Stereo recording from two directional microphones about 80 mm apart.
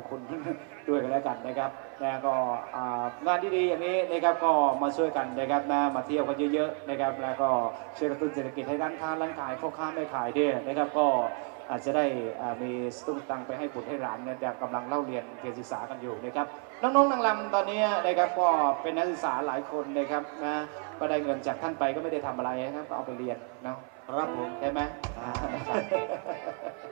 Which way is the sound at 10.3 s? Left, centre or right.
Centre.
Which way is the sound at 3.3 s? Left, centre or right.
Centre.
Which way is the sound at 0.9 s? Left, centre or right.
Centre.